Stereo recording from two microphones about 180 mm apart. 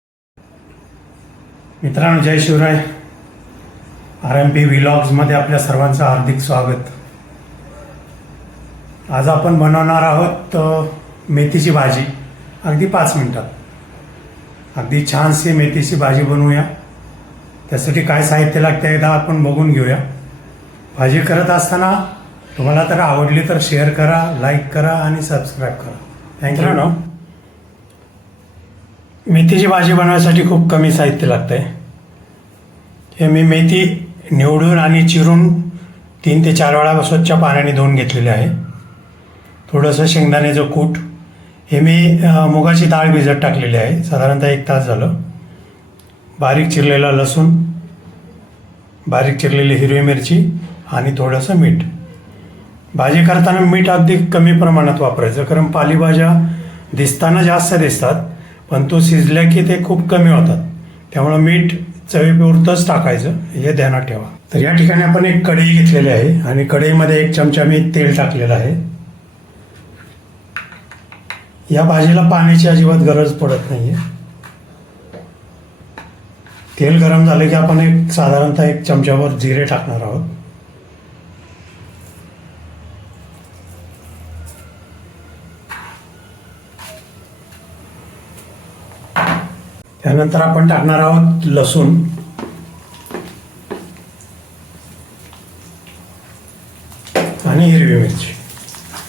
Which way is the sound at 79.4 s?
20° right (ahead or behind).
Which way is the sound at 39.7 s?
Centre (ahead or behind).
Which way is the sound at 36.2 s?
Centre (ahead or behind).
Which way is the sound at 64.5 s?
25° right (ahead or behind).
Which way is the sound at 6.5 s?
20° left (ahead or behind).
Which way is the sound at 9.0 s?
10° left (ahead or behind).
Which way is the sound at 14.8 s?
15° left (ahead or behind).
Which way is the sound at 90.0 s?
20° right (ahead or behind).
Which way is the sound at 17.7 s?
15° left (ahead or behind).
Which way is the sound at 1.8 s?
10° left (ahead or behind).